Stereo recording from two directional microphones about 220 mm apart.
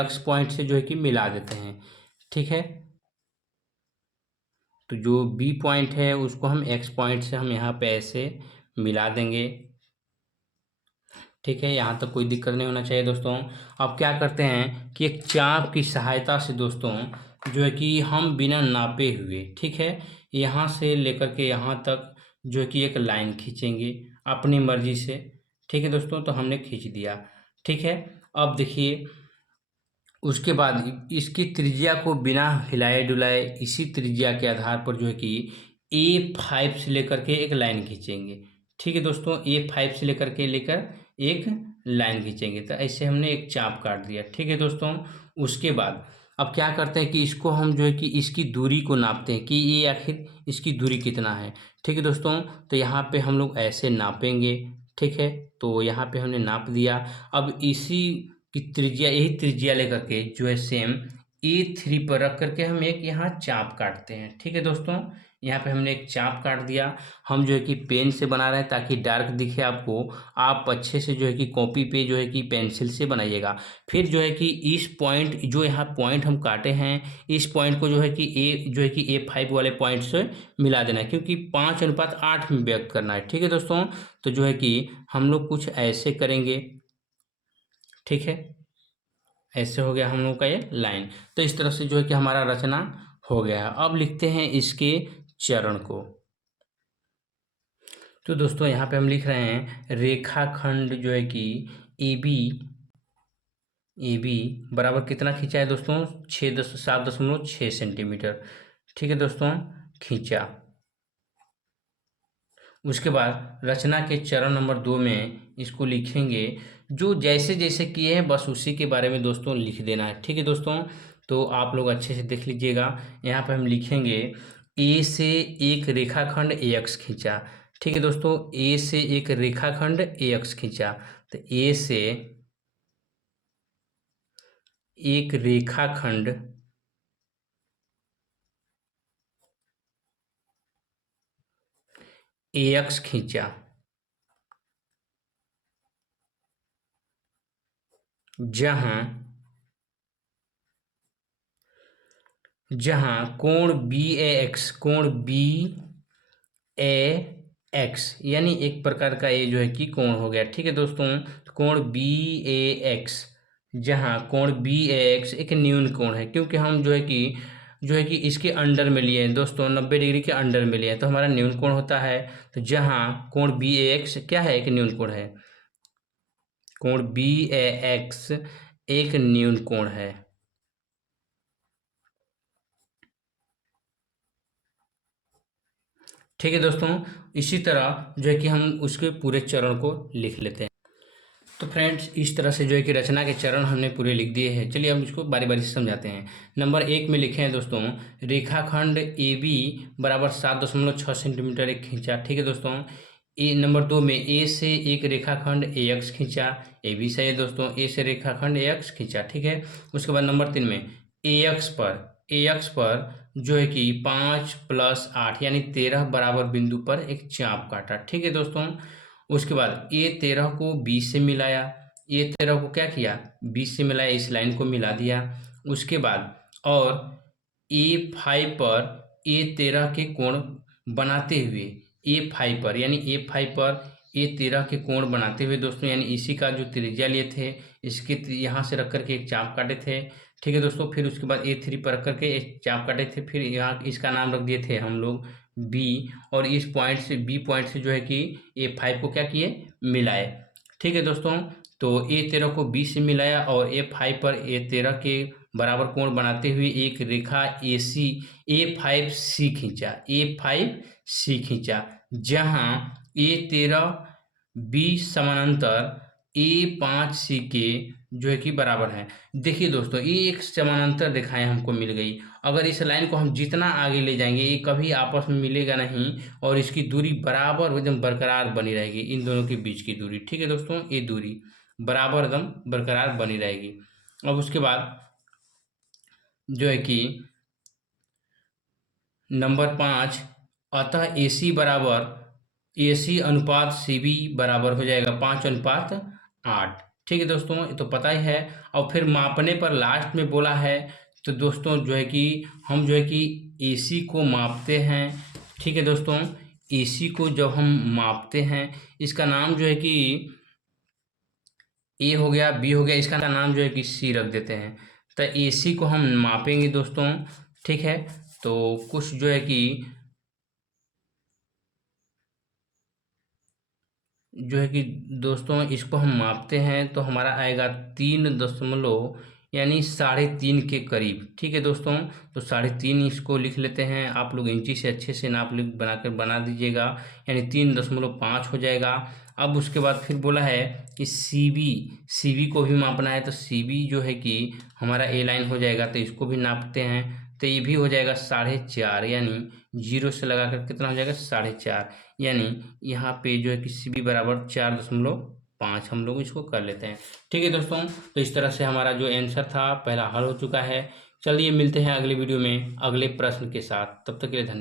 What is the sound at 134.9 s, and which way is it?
Speech, 45° right (ahead or behind).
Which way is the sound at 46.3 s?
20° right (ahead or behind).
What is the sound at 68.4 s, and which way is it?
Speech, 15° right (ahead or behind).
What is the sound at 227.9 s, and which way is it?
Speech, 35° right (ahead or behind).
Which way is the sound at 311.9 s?
45° right (ahead or behind).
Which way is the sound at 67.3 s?
20° right (ahead or behind).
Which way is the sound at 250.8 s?
35° right (ahead or behind).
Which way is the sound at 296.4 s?
40° right (ahead or behind).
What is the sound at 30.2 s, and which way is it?
Speech, 20° right (ahead or behind).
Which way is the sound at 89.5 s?
35° right (ahead or behind).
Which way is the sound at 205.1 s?
35° right (ahead or behind).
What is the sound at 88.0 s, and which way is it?
Speech, 30° right (ahead or behind).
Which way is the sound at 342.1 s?
40° right (ahead or behind).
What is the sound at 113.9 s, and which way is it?
Speech, 45° right (ahead or behind).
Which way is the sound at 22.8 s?
30° right (ahead or behind).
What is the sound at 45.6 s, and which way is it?
Speech, 30° right (ahead or behind).